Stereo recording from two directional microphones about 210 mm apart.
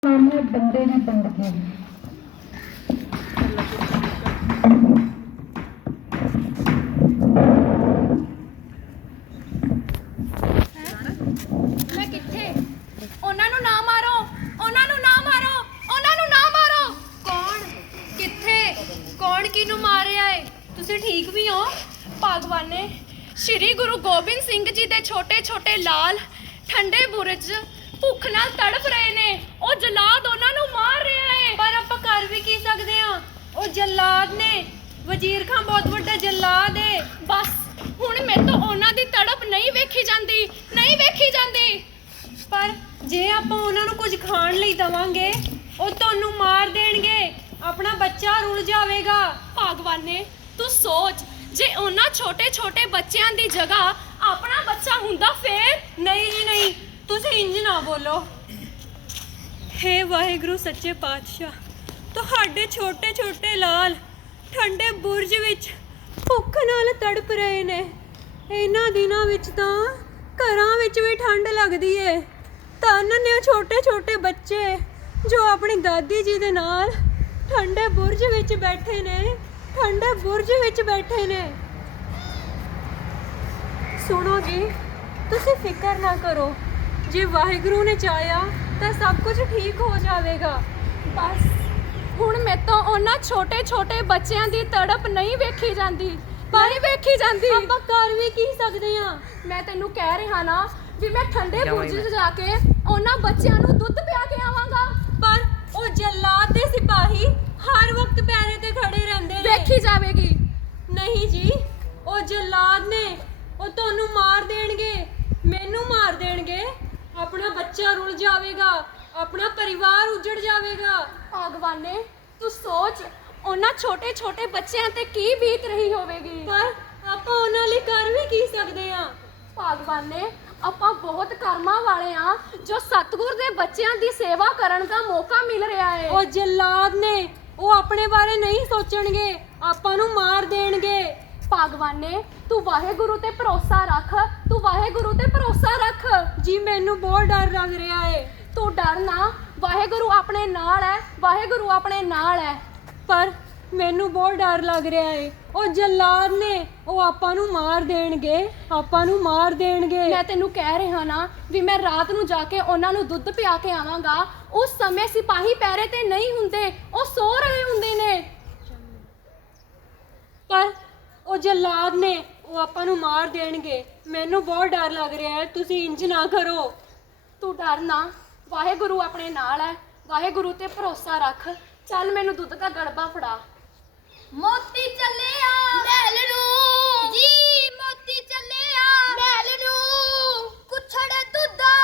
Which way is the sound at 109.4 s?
15° left (ahead or behind).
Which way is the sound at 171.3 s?
10° right (ahead or behind).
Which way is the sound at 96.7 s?
Centre (ahead or behind).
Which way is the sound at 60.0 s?
5° left (ahead or behind).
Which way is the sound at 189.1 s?
10° left (ahead or behind).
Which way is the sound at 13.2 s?
10° right (ahead or behind).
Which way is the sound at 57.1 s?
10° right (ahead or behind).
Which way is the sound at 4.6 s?
25° left (ahead or behind).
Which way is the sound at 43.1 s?
15° left (ahead or behind).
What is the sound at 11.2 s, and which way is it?
Horse, 35° left (ahead or behind).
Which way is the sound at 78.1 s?
20° right (ahead or behind).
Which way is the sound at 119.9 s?
20° right (ahead or behind).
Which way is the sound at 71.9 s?
Centre (ahead or behind).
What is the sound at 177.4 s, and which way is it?
A woman's voice, 10° left (ahead or behind).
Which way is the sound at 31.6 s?
Centre (ahead or behind).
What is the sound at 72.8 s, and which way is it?
Speech, centre (ahead or behind).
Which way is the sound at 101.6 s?
5° right (ahead or behind).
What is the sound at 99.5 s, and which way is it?
A woman's voice, 10° left (ahead or behind).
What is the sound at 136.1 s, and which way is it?
Speech, 15° right (ahead or behind).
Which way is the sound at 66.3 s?
5° left (ahead or behind).